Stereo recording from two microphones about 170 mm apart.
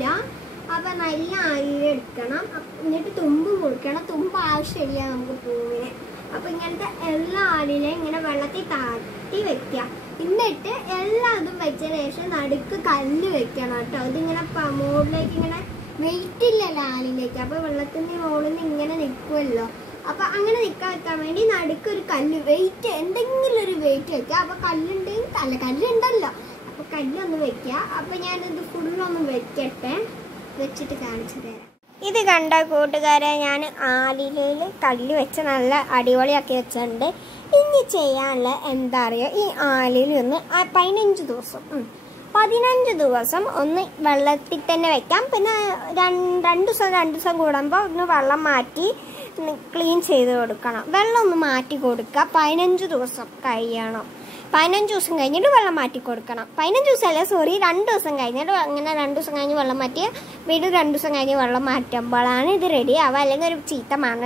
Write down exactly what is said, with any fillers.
അപ്പം നല്ല അരിയെടുക്കണം, എന്നിട്ട് തുമ്പ് മുറിക്കണം. തുമ്പ് ആവശ്യമില്ല നമുക്ക് പൂവിന്. അപ്പം ഇങ്ങനത്തെ എല്ലാ അരിയിലും ഇങ്ങനെ വെള്ളത്തിൽ താട്ടി വെക്കുക. എന്നിട്ട് എല്ലാതും വെച്ചതിന് ശേഷം നടുക്ക് കല്ല് വെക്കണം കേട്ടോ. ഇതിങ്ങനെ മുകളിലേക്ക് ഇങ്ങനെ വെയിറ്റ് ഇല്ലല്ലോ ആലിലേക്ക്, അപ്പോൾ വെള്ളത്തിൻ്റെ മുകളിൽ നിന്ന് ഇങ്ങനെ നിൽക്കുമല്ലോ. അപ്പം അങ്ങനെ നിൽക്കാൻ വെക്കാൻ വേണ്ടി നടുക്കൊരു കല്ല് വെയിറ്റ് എന്തെങ്കിലും ഒരു വെയിറ്റ് വെക്കുക. അപ്പോൾ കല്ലുണ്ടെങ്കിൽ അല്ല കല്ലുണ്ടല്ലോ, അപ്പോൾ കല്ലൊന്ന് വെക്കുക. അപ്പം ഞാനിത് ഫുള്ളൊന്ന് വെക്കട്ടെ, വെച്ചിട്ട് കാണിച്ചു തരാം. ഇത് കണ്ട കൂട്ടുകാരെ, ഞാൻ ആലിലയിൽ കല്ല് വെച്ച് നല്ല അടിപൊളിയാക്കി വെച്ചിട്ടുണ്ട്. ഇനി ചെയ്യാനുള്ള എന്താ അറിയുക, ഈ ആലിൽ ഒന്ന് പതിനഞ്ച് ദിവസം പതിനഞ്ച് ദിവസം ഒന്ന് വെള്ളത്തിൽ തന്നെ വെക്കാം. പിന്നെ രണ്ട് ദിവസം രണ്ട് ദിവസം കൂടുമ്പോൾ ഒന്ന് വെള്ളം മാറ്റി ക്ലീൻ ചെയ്ത് കൊടുക്കണം. വെള്ളം ഒന്ന് മാറ്റി കൊടുക്കുക. പതിനഞ്ച് ദിവസം കഴിയണം. പതിനഞ്ച് ദിവസം കഴിഞ്ഞിട്ട് വെള്ളം മാറ്റി കൊടുക്കണം. പതിനഞ്ച് ദിവസമല്ല സോറി രണ്ട് ദിവസം കഴിഞ്ഞിട്ട്, അങ്ങനെ രണ്ട് ദിവസം കഴിഞ്ഞ് വെള്ളം മാറ്റിയാൽ വീണ്ടും രണ്ട് ദിവസം കഴിഞ്ഞ് വെള്ളം മാറ്റുമ്പോഴാണ് ഇത് റെഡി ആവുക. അല്ലെങ്കിൽ ഒരു ചീത്ത മണം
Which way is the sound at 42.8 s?
5° left (ahead or behind).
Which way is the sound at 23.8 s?
20° left (ahead or behind).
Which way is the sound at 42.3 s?
10° left (ahead or behind).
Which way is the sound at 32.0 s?
5° left (ahead or behind).